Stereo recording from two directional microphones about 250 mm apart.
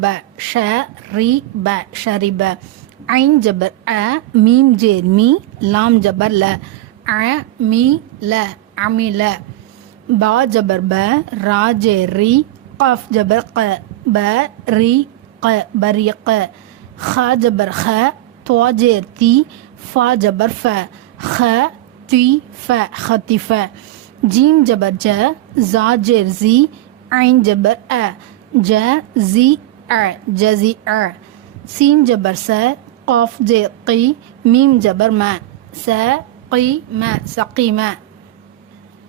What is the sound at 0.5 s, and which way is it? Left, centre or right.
A woman's voice, right.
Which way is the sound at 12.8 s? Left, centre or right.
Right.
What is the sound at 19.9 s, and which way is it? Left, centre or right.
A woman's voice, right.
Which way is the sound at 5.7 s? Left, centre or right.
Right.